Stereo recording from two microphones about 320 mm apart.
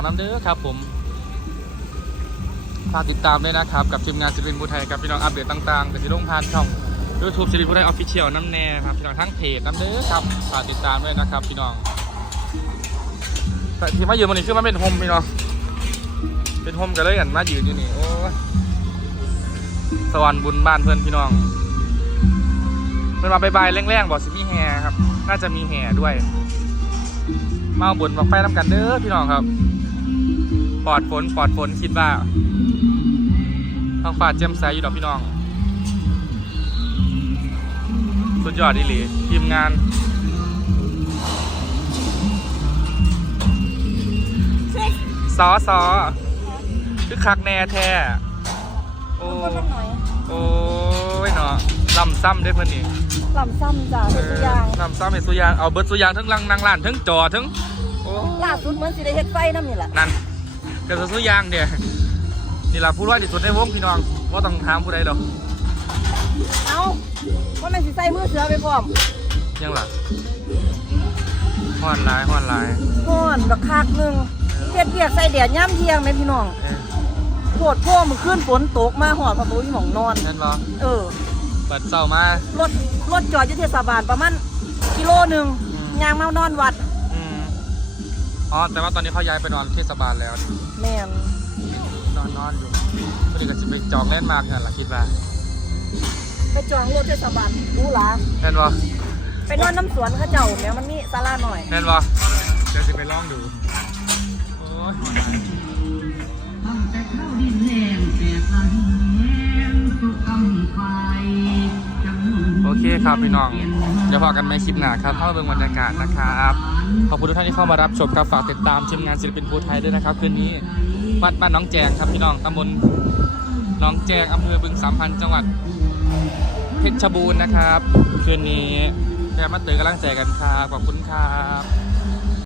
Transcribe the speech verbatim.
น้ำเด้อครับผมฝากติดตามด้วยนะครับกับทีมงานศิลปินภูไทยครับพี่น้องอัปเดตต่างๆกับที่ลงผ่านช่องยูทูบศิลปินภูไทยออฟฟิเชียลน้ำแน่ครับพี่น้องทั้งเพจน้ำเด้อครับฝากติดตามด้วยนะครับพี่น้องแต่ที่มายืนวันนี้คือมันเป็นโฮมพี่น้องเป็นโฮมกันเลยกันมายืนอยู่นี่โอ้สวรรค์บุญบ้านเพื่อนพี่น้องเพื่อนมาบายบายแรงๆบอกสิมีแห่ครับน่าจะมีแห่ด้วยมาบุญมาไฟน้ำกันเด้อพี่น้องครับปลอดฝนปลอดฝนคิดว่าท้องฟ้าแจ่มใสอยู่ดอกพี่น้องสุดยอดดีหลีทีมงานซอซอคือคักแน่แท้โอ้โอ้ยเนาะลำซ้ำได้เพื่อนนี่ลำซ้ำจ้ะเป็นสุยางลำซ้ำเป็นสุยางเอาเบิร์ดสุยางทั้งลังนางล้านทั้งจอทั้งล่าสุดเหมือนสิได้เฮ็ดไฟน้ำนี่แหละนั่นเกิดสุยางเดียนี่แหละผู้ร้อยที่สุดในวงพี่น้องว่าต้องถามผู้ใดดอกเอาว่ามันสิใส่มือเสือไปพร้อมยังล่ะห่อนลายห่อนลายห่อนบักคักนึงเฮ็ดเบียกใส่แดดย่ำเที่ยงไหมพี่น้องโคตรพ่อมันขึ้นฝนตกมาหอดประตูที่หมองนอนนั่นเหรอเออเปิดเสามารถรถจอดอยู่เทศบาลประมาณกิโลหนึ่งยางมานอนวัดอ๋อแต่ว่าตอนนี้เขาย้ายไปนอนเทศบาลแล้วแม่นอนนอนอยู่พอดีก็จะไปจองเล่นมาเถอะล่ะคิดว่าไปจองรถเทศบาลรู้หรอแน่นวะไปนอนน้ำสวนเขาเจ้าเนี่ยมันมีศาลาหน่อยแน่นวะเดี๋ยวจะไปลองดูโอ้ยหายตั้งแต่เข้าดินแดงแต่พันแห้งสุกำไฟโอเคครับพี่น้องเดี๋ยวพอกันไม่คลิปหนาครับเข้าเบิ่งบรรยากาศนะครับขอบคุณทุกท่านที่เข้ามารับชมครับฝากติดตามทีมงานศิลปินภูไทยด้วยนะครับคืนนี้วัดบ้านน้องแจงครับพี่น้องตำบลน้องแจงอำเภอบึงสามพันจังหวัดเพชรบูรณ์นะครับคืนนี้แกมาเต๋อกำลังใจกันครับขอบคุณครับ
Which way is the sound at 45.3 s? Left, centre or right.
Centre.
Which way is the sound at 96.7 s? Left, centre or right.
Right.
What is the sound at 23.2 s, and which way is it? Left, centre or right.
Speech, centre.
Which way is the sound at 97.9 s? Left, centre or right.
Centre.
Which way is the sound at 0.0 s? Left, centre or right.
Centre.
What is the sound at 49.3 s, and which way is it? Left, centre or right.
Speech, centre.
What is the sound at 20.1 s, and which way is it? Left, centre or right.
Speech, centre.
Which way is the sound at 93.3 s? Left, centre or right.
Centre.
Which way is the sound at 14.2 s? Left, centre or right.
Centre.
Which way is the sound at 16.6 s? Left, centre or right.
Centre.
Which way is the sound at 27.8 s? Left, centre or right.
Centre.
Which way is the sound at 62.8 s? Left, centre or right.
Centre.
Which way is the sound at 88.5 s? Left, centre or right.
Centre.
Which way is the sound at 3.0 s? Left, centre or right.
Centre.